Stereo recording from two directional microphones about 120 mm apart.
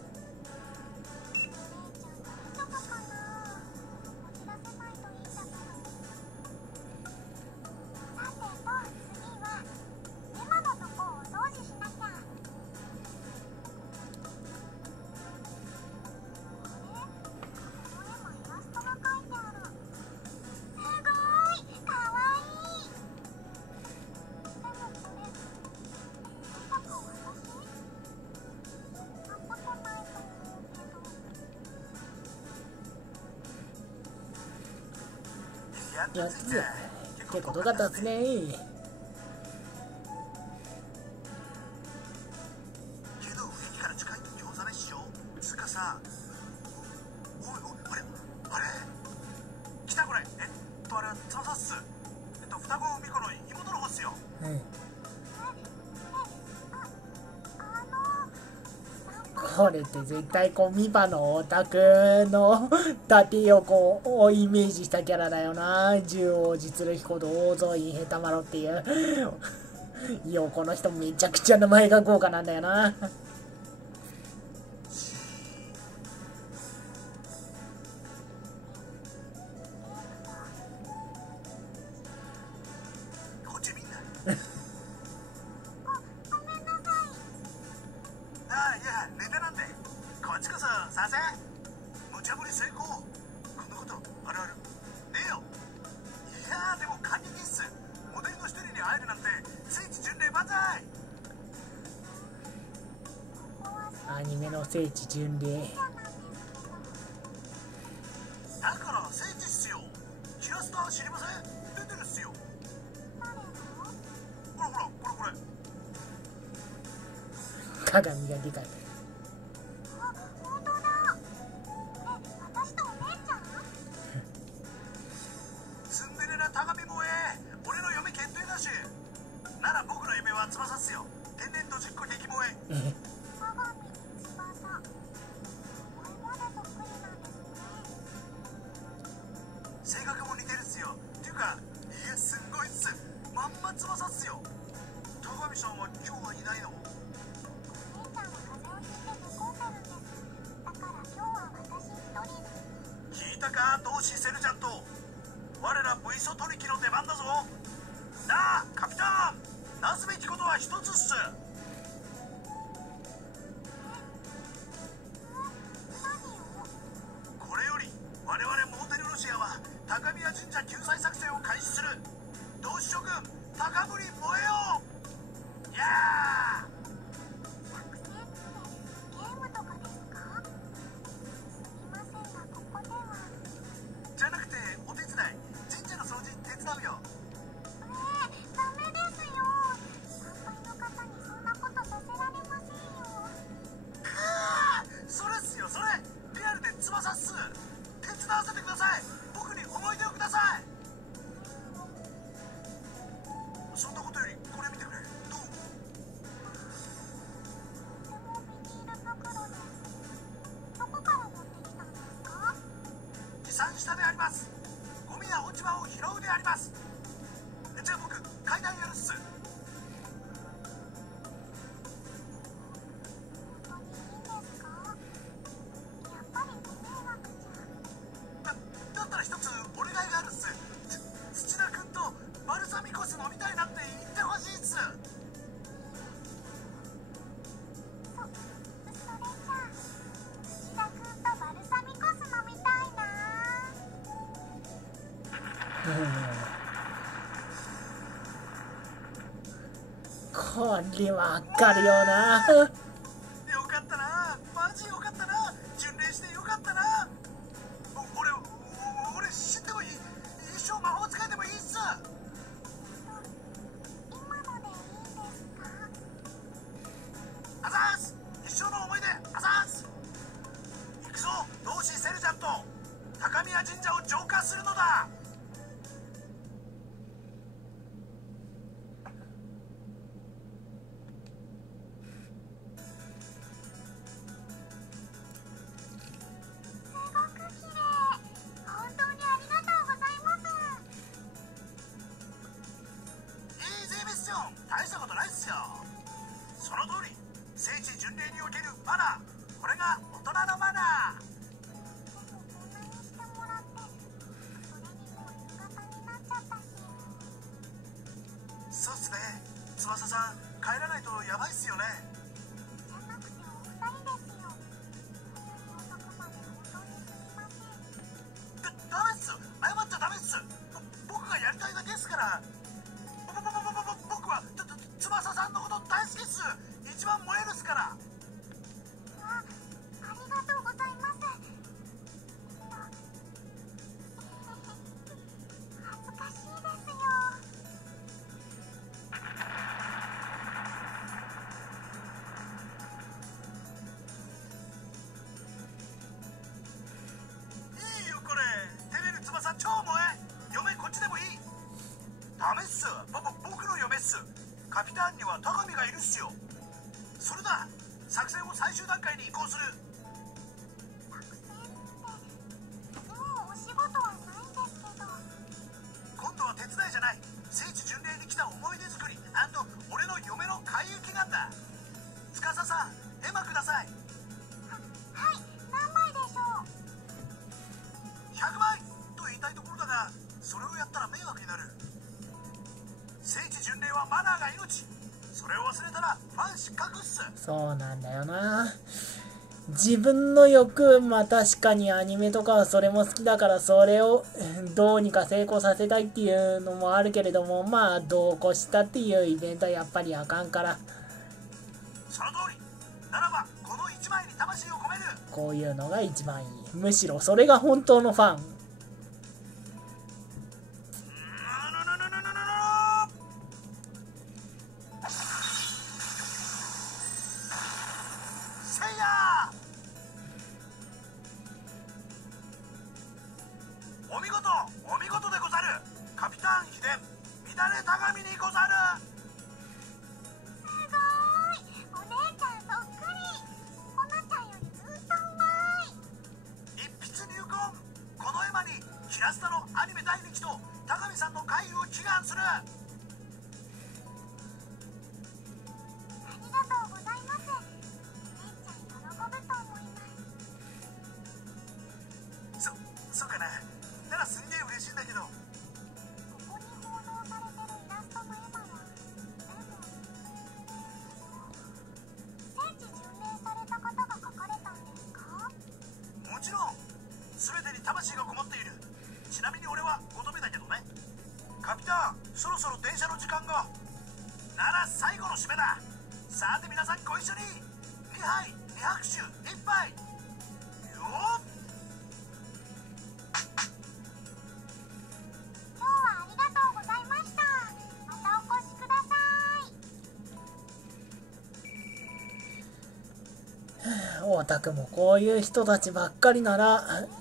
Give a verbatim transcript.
よっつ結構遠かったですね。けど駅から近いと餃子ねっしょ。つかさ、おいおいあれあれ来たこれ。えっとあれは翼っす。えっと双子海子の妹の方っすよ。うん。これって絶対こうミパのオタクの盾をこうをイメージしたキャラだよな。縦横実力ほど大蔵院ヘタマロっていういやこの人めちゃくちゃ名前が豪華なんだよな。アニメの聖地巡礼だから聖地っすよ。キラスター知りません？出てるっすよ。ほらほらこれこれ鏡がでかい。あ、本当だ。え、私とお姉ちゃん？ツンデレな高見萌え、俺の嫁決定だし。なら僕の夢は翼っすよ。天然ドジっ子激萌え。性格も似てるっすよ。っていうか、いやすごいっす。まんま翼っすよ。高見さんは今日はいないの？お姉ちゃんは風邪をひいて向こうからです。だから今日は私一人。聞いたか、同志セルジャント。我ら V ソ取り木の出番だぞ。なあ、カピタン。なすべきことは一つっす。これより我々モーテルロシアは高宮神社救済作戦を開始する。同志諸君、高ぶり燃えよう。いやー。作戦ってゲームとかですか？すみませんがここでは。じゃなくてお手伝い、神社の掃除手伝うよ。えー、ダメですよ。参拝の方にそんなことさせられませんよ。はぁ、それっすよそれ。リアルで翼っす。手伝わせてください。僕に思い出をください。そんなことよりこれ見てくれ。どう？とてもビニール袋です。どこから持ってきたんですか？持参したであります。ゴミや落ち葉を拾うであります。じゃあ僕階段やるっす。これわかるよな。よかったな、マジよかったな。巡礼してよかったな。俺俺死んでもいい。一生魔法使いでもいいっす。今のでいいですか？ あざーす。一生の思い出あざーす。行くぞ同志セルジャント、高宮神社を浄化するのだ。大したことないっすよ。その通り、聖地巡礼におけるマナー、これが大人のマナー。そうっすね。翼さん、帰らないとやばいっすよね。じゃなくてお二人ですよ。遅くまで本当にすみません。だ、ダメっす。謝っちゃダメっす。僕がやりたいだけですから。僕は翼さんのこと大好きっす。一番燃えるっすから。あ、ありがとうございます。恥ずかしいですよ。いいよこれ。照れる翼超萌え。嫁こっちでもいい。ダメっす。ぼ僕の嫁っす。カピタンには高見がいるっすよ。それだ。作戦を最終段階に移行する。作戦ってもうお仕事はないんですけど。今度は手伝いじゃない。聖地巡礼に来た思い出作り&俺の嫁の海遊祈願だ。司さん、絵馬ください。は、はい、何枚でしょう。ひゃくまいと言いたいところだが、それをやったら迷惑になる。聖地巡礼はマナーが命。それを忘れたらファン失格っす。そうなんだよな。自分の欲、まあ確かにアニメとかはそれも好きだから、それをどうにか成功させたいっていうのもあるけれども、まあ同行したっていうイベントはやっぱりあかんから。その通り。ならばこの一枚に魂を込める。こういうのが一番いい。むしろそれが本当のファン。お見事、お見事でござる。カピタン秘伝乱れ高見にござる。すごーい、お姉ちゃんそっくり。おなちゃんよりずっとうまい。一筆入魂。この絵馬にキラスタのアニメ第二期と高見さんの回を祈願する。ありがとうございます。お姉ちゃん喜ぶと思います。そ、そうかな。ならすんげえ嬉しいんだけど。ここに奉納されてるイラストの絵馬は聖地巡礼された方が描かれたんですか？もちろん。全てに魂がこもっている。ちなみに俺は乙女だけどね。カピタン、そろそろ電車の時間が。なら最後の締めだ。さて皆さんご一緒に。にはいに拍手いっぱいよっ。オタクもこういう人たちばっかりなら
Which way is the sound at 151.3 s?
30° left (ahead or behind).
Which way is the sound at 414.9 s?
30° left (ahead or behind).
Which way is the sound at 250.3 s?
35° right (ahead or behind).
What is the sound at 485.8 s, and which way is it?
Music, 30° left (ahead or behind).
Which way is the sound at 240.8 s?
30° left (ahead or behind).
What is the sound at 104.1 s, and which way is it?
Music, 35° right (ahead or behind).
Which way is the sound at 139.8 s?
30° left (ahead or behind).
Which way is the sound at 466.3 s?
30° left (ahead or behind).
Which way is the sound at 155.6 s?
30° left (ahead or behind).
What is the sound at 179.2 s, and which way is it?
Music, 30° left (ahead or behind).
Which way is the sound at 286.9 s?
30° left (ahead or behind).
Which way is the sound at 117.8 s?
35° right (ahead or behind).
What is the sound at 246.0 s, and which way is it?
Vehicle, 30° left (ahead or behind).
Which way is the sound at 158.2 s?
30° left (ahead or behind).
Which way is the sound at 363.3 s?
30° left (ahead or behind).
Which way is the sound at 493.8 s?
40° right (ahead or behind).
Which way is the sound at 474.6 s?
30° left (ahead or behind).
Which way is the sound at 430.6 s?
30° left (ahead or behind).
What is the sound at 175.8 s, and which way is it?
Crow, 30° left (ahead or behind).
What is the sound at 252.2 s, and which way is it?
Speech, 35° right (ahead or behind).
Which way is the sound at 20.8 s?
30° left (ahead or behind).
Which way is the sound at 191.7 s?
30° left (ahead or behind).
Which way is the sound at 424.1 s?
30° left (ahead or behind).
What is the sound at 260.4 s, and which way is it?
Music, 30° left (ahead or behind).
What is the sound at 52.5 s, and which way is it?
Music, 30° left (ahead or behind).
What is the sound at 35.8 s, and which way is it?
Music, 30° left (ahead or behind).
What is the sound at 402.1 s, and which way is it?
Music, 30° left (ahead or behind).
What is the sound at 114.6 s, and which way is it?
Music, 30° left (ahead or behind).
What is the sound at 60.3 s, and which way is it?
Speech, 35° right (ahead or behind).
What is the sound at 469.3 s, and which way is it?
Music, 30° left (ahead or behind).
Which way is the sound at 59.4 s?
35° right (ahead or behind).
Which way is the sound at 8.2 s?
30° left (ahead or behind).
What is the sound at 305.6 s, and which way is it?
Music, 30° left (ahead or behind).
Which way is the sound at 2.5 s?
30° left (ahead or behind).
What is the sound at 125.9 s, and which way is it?
Music, 30° left (ahead or behind).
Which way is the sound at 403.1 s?
30° left (ahead or behind).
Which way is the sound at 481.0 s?
30° left (ahead or behind).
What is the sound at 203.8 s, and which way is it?
Music, 30° left (ahead or behind).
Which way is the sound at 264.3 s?
30° left (ahead or behind).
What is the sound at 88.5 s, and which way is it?
Music, 30° left (ahead or behind).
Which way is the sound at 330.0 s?
30° left (ahead or behind).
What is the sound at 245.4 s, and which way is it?
Music, 30° left (ahead or behind).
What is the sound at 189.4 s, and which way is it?
Music, 30° left (ahead or behind).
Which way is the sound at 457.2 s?
30° left (ahead or behind).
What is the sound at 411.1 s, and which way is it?
Livestock, 30° left (ahead or behind).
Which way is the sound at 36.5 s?
30° left (ahead or behind).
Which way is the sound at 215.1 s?
30° left (ahead or behind).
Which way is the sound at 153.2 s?
30° left (ahead or behind).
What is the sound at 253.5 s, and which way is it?
Vehicle, 35° left (ahead or behind).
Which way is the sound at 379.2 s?
30° left (ahead or behind).